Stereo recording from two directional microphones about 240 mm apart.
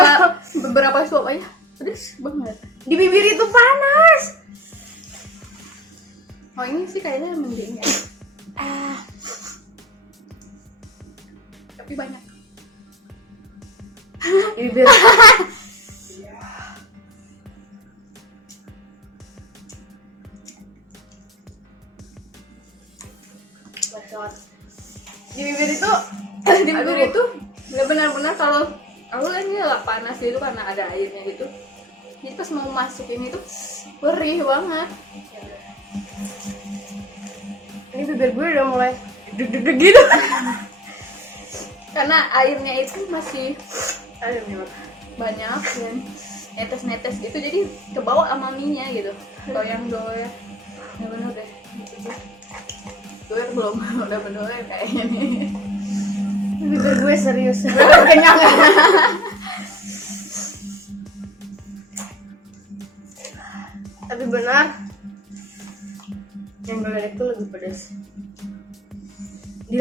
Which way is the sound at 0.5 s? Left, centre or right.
Centre.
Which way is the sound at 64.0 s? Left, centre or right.
Centre.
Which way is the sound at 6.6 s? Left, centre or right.
Centre.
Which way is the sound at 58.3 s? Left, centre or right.
Centre.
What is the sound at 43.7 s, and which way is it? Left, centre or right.
Speech, centre.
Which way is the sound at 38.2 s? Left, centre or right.
Centre.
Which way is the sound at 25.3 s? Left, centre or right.
Centre.